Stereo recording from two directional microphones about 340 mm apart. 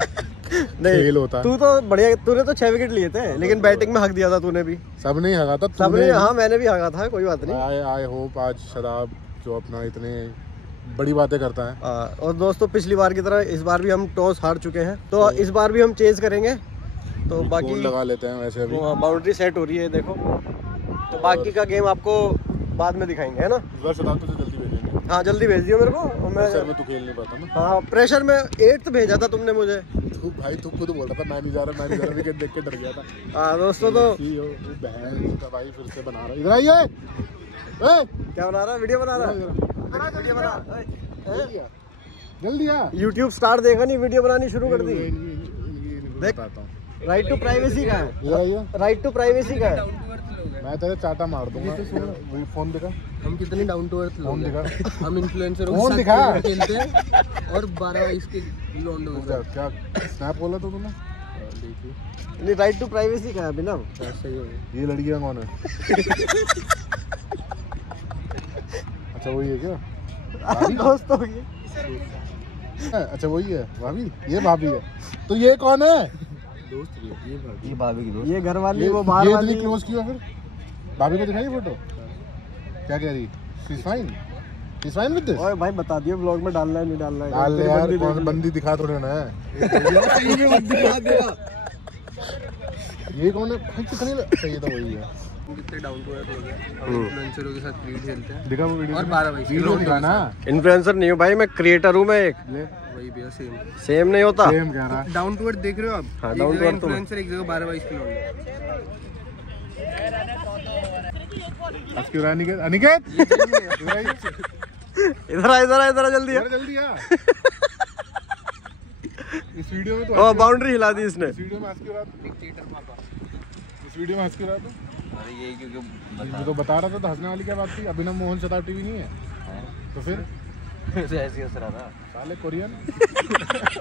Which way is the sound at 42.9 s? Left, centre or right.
Centre.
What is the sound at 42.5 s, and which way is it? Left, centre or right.
Speech, right.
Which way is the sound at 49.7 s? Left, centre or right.
Right.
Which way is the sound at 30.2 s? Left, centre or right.
Centre.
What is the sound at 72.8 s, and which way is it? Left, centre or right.
Speech, centre.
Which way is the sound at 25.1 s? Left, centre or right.
Centre.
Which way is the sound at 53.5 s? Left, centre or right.
Centre.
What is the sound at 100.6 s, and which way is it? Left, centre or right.
Speech, centre.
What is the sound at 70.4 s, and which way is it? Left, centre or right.
Speech, centre.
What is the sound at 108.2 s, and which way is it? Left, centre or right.
Speech, left.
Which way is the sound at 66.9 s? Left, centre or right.
Centre.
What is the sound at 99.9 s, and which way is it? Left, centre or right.
Speech, centre.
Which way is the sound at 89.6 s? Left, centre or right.
Right.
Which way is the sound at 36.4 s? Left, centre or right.
Centre.